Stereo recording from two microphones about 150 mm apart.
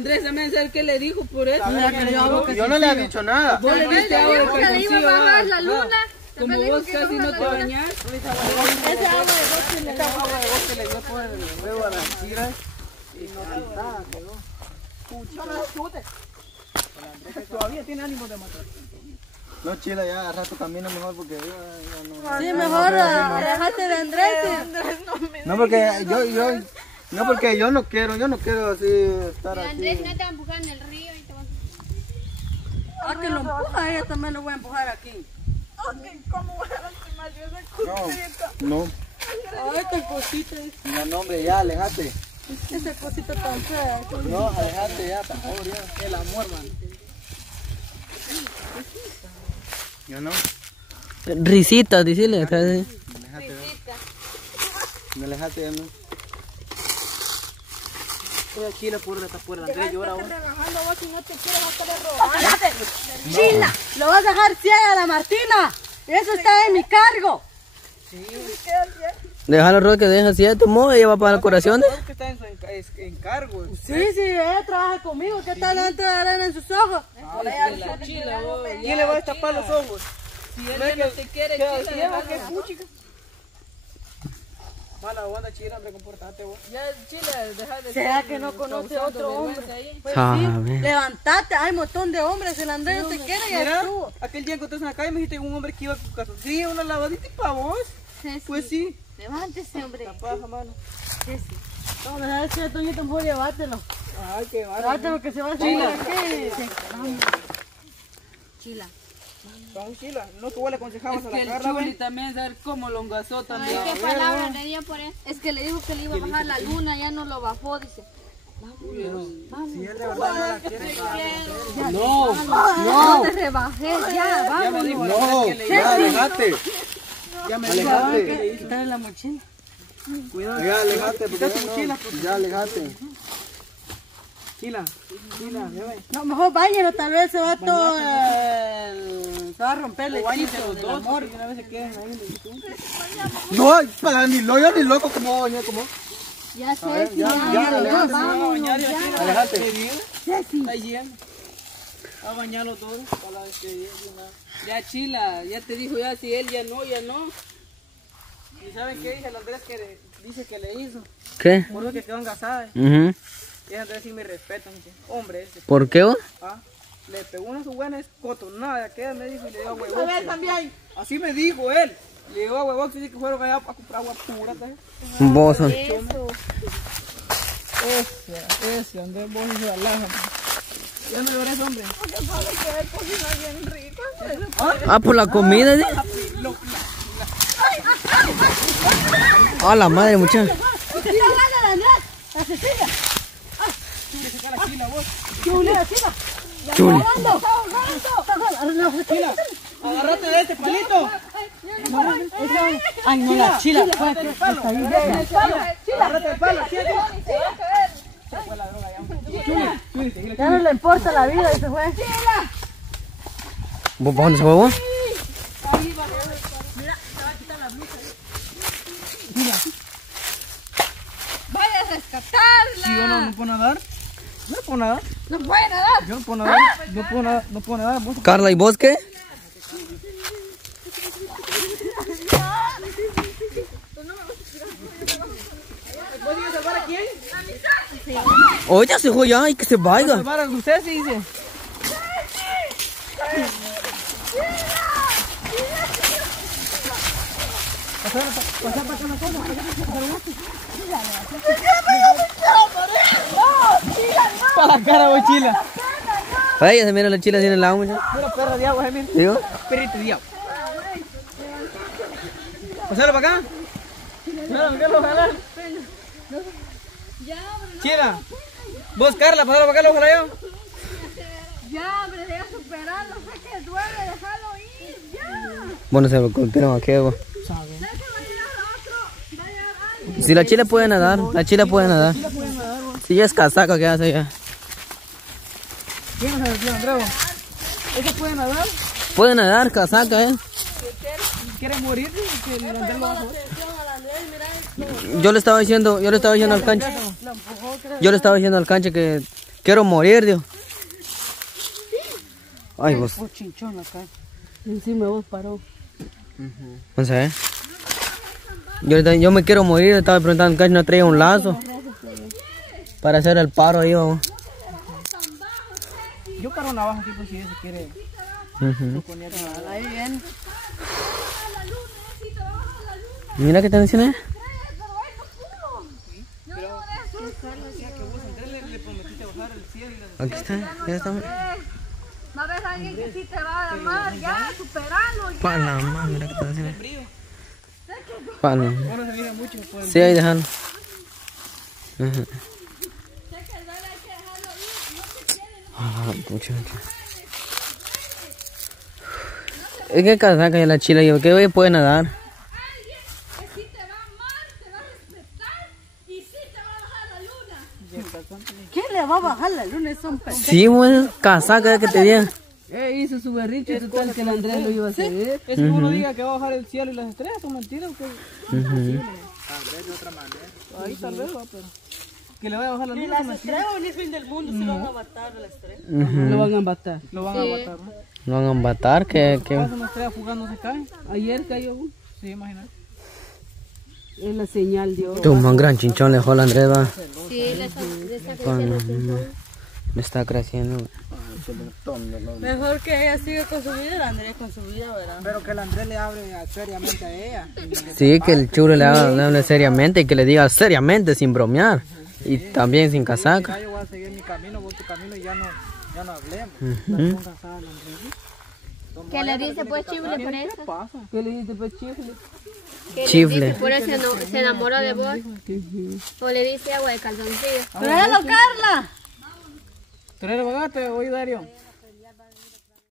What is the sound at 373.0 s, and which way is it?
Speech, 50° left (ahead or behind).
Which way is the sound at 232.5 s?
5° left (ahead or behind).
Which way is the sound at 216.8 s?
20° right (ahead or behind).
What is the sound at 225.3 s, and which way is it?
Speech, 25° left (ahead or behind).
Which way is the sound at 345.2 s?
20° right (ahead or behind).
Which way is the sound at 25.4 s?
15° right (ahead or behind).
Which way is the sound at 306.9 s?
Centre (ahead or behind).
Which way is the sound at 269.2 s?
90° left.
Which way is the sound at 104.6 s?
30° right (ahead or behind).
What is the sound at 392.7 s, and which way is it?
Speech, 90° left.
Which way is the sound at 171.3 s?
60° left (ahead or behind).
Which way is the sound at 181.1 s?
70° right (ahead or behind).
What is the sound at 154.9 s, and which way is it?
Speech, 40° left (ahead or behind).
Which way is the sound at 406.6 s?
10° right (ahead or behind).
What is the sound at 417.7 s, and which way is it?
Speech, 10° left (ahead or behind).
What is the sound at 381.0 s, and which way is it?
Speech, 85° right.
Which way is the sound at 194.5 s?
55° right (ahead or behind).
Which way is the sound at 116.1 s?
45° right (ahead or behind).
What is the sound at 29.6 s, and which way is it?
A woman's voice, 55° left (ahead or behind).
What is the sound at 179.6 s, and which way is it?
Speech, 90° right.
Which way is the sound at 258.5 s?
20° right (ahead or behind).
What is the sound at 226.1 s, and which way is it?
Speech, 5° right (ahead or behind).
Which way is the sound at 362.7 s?
90° right.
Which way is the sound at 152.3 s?
45° left (ahead or behind).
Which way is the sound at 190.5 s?
90° right.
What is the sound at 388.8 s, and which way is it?
Speech, 5° left (ahead or behind).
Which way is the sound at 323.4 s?
15° right (ahead or behind).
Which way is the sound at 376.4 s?
60° right (ahead or behind).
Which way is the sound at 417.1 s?
90° left.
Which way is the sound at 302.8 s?
15° left (ahead or behind).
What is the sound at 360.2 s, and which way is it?
Speech, centre (ahead or behind).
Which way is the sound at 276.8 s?
10° left (ahead or behind).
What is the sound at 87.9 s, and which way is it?
Speech, 10° right (ahead or behind).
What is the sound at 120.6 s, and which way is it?
Speech, 35° right (ahead or behind).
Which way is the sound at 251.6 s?
20° left (ahead or behind).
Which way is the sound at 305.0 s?
25° right (ahead or behind).